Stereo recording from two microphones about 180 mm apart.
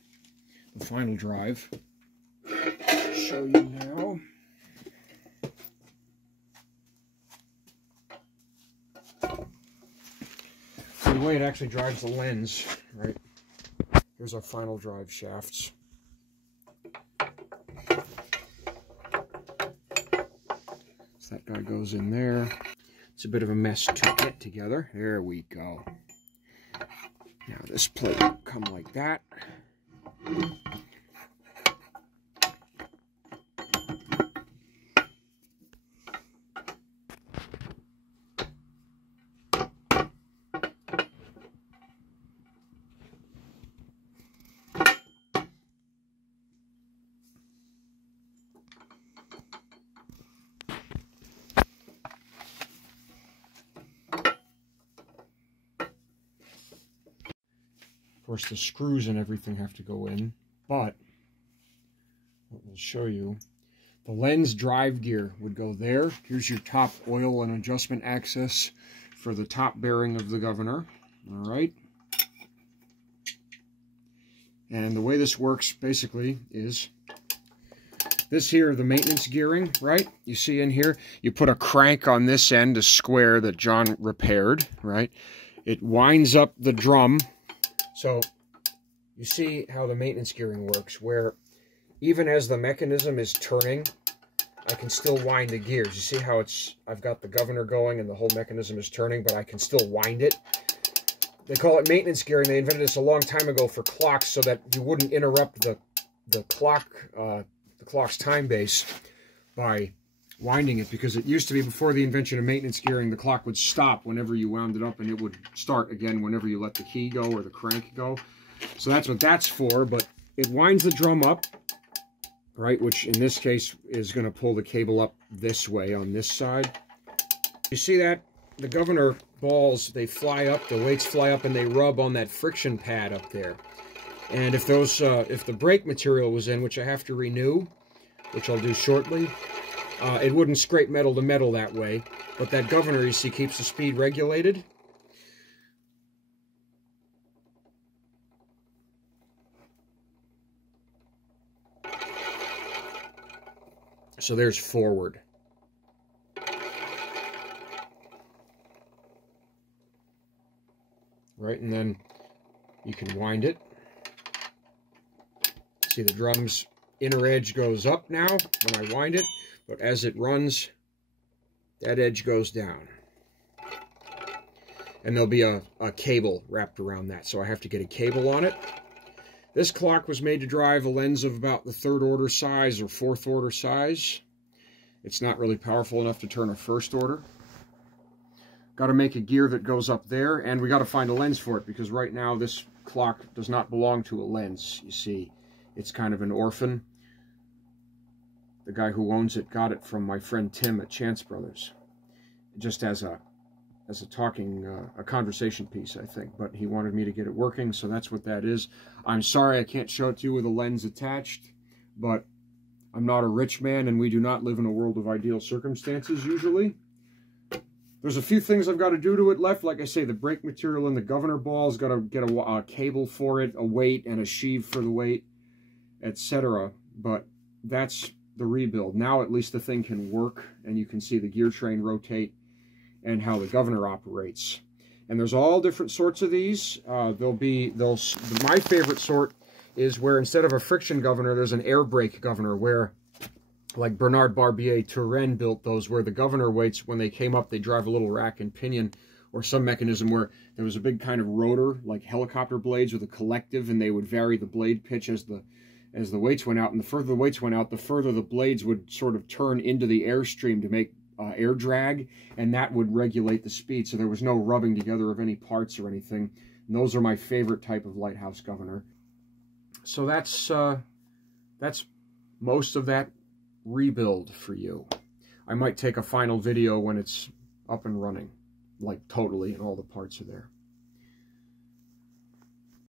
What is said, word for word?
the final drive. I'll show you now. So the way it actually drives the lens, right? Here's our final drive shafts. So that guy goes in there. It's a bit of a mess to get together. There we go. Now this plate will come like that. Of course, the screws and everything have to go in, but what we'll show you, the lens drive gear would go there. Here's your top oil and adjustment access for the top bearing of the governor. All right. And the way this works basically is this here, the maintenance gearing, right? You see in here, you put a crank on this end, a square that John repaired, right? It winds up the drum. So you see how the maintenance gearing works, where even as the mechanism is turning, I can still wind the gears. You see how it's, I've got the governor going and the whole mechanism is turning, but I can still wind it. They call it maintenance gearing. They invented this a long time ago for clocks so that you wouldn't interrupt the, the clock, uh, the clock's time base by winding it, because it used to be, before the invention of maintenance gearing, the clock would stop whenever you wound it up and it would start again whenever you let the key go or the crank go. So that's what that's for, but it winds the drum up, right, which in this case is going to pull the cable up this way on this side. You see that? The governor balls, they fly up, the weights fly up and they rub on that friction pad up there. And if those, uh, if the brake material was in, which I have to renew, which I'll do shortly, Uh, it wouldn't scrape metal to metal that way, but that governor, you see, keeps the speed regulated. So there's forward. Right, and then you can wind it. See, the drum's inner edge goes up now when I wind it. But as it runs, that edge goes down. And there'll be a, a cable wrapped around that, so I have to get a cable on it. This clock was made to drive a lens of about the third order size or fourth order size. It's not really powerful enough to turn a first order. Got to make a gear that goes up there, and we got to find a lens for it, because right now this clock does not belong to a lens. You see, it's kind of an orphan. The guy who owns it got it from my friend Tim at Chance Brothers, just as a as a talking, uh, a conversation piece, I think. But he wanted me to get it working, so that's what that is. I'm sorry I can't show it to you with a lens attached, but I'm not a rich man, and we do not live in a world of ideal circumstances usually. There's a few things I've got to do to it left. Like I say, the brake material in the governor ball's got to get a, a cable for it, a weight, and a sheave for the weight, et cetera. But that's the rebuild. Now at least the thing can work, and you can see the gear train rotate and how the governor operates. And there's all different sorts of these. Uh, there'll be, they'll, my favorite sort is where instead of a friction governor, there's an air brake governor, where like Bernard Barbier Turenne built those, where the governor weights, when they came up, they drive a little rack and pinion or some mechanism where there was a big kind of rotor, like helicopter blades with a collective, and they would vary the blade pitch as the as the weights went out, and the further the weights went out, the further the blades would sort of turn into the airstream to make uh, air drag, and that would regulate the speed, so there was no rubbing together of any parts or anything. And those are my favorite type of lighthouse governor. So that's, uh, that's most of that rebuild for you. I might take a final video when it's up and running, like totally, and all the parts are there.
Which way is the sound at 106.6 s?
50° left (ahead or behind).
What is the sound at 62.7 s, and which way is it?
Speech, 40° left (ahead or behind).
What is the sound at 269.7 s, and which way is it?
Speech, 50° left (ahead or behind).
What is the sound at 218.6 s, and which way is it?
Speech, 15° left (ahead or behind).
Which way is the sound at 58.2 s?
40° left (ahead or behind).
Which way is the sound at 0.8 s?
85° left.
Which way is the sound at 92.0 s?
65° left (ahead or behind).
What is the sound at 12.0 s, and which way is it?
Speech, 55° left (ahead or behind).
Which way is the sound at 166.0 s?
55° left (ahead or behind).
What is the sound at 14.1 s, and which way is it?
Speech, 35° left (ahead or behind).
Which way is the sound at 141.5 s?
50° left (ahead or behind).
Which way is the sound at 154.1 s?
60° left (ahead or behind).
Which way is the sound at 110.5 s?
70° left (ahead or behind).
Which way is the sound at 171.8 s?
60° left (ahead or behind).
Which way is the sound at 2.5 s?
40° left (ahead or behind).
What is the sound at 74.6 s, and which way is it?
Mechanisms, 40° left (ahead or behind).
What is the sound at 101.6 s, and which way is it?
Speech, 65° left (ahead or behind).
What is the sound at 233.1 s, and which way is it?
Speech, 20° left (ahead or behind).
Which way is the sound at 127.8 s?
65° left (ahead or behind).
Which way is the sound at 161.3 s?
45° left (ahead or behind).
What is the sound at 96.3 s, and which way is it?
Speech, 55° left (ahead or behind).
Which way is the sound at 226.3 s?
25° left (ahead or behind).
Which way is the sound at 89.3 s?
45° left (ahead or behind).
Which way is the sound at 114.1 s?
30° left (ahead or behind).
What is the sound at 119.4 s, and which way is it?
Cutlery, 75° left (ahead or behind).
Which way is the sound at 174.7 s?
60° left (ahead or behind).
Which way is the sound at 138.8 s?
55° left (ahead or behind).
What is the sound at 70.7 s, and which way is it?
Drip, 35° left (ahead or behind).